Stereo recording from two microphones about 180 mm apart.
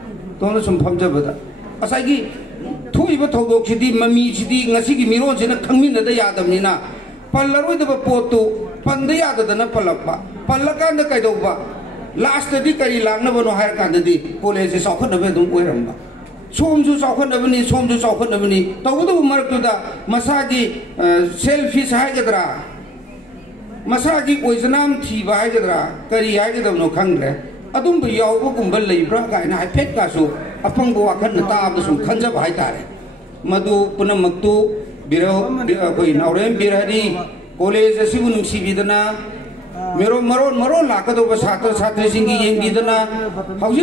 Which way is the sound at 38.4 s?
30° left (ahead or behind).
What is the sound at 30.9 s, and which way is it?
A man's voice, 30° left (ahead or behind).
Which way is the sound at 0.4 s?
30° left (ahead or behind).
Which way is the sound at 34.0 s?
35° left (ahead or behind).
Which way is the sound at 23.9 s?
30° left (ahead or behind).